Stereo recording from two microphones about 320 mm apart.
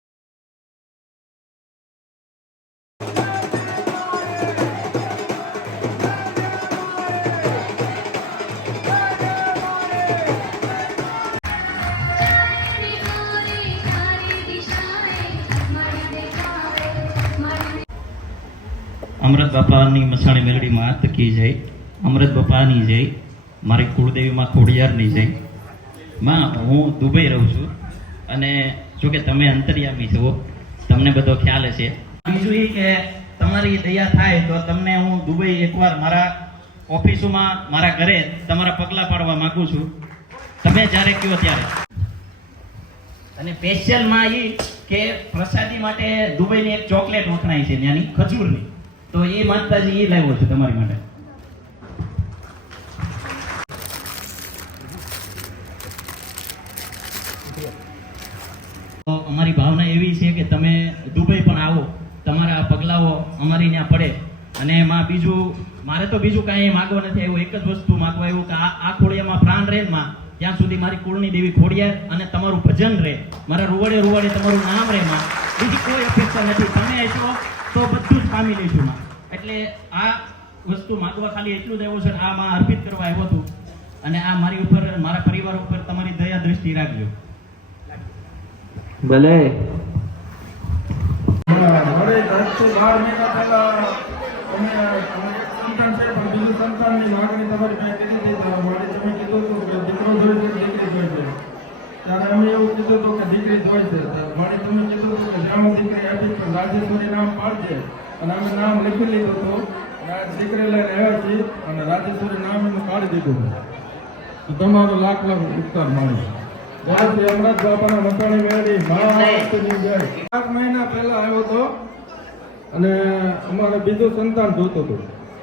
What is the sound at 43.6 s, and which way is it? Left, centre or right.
Speech, right.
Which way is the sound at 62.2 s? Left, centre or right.
Right.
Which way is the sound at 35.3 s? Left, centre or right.
Right.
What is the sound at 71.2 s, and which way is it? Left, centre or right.
A man's voice, right.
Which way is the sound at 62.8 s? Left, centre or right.
Right.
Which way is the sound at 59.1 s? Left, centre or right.
Right.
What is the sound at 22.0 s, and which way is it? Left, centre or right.
A man's voice, right.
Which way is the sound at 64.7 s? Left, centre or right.
Right.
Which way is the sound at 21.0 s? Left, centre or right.
Right.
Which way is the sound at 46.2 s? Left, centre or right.
Right.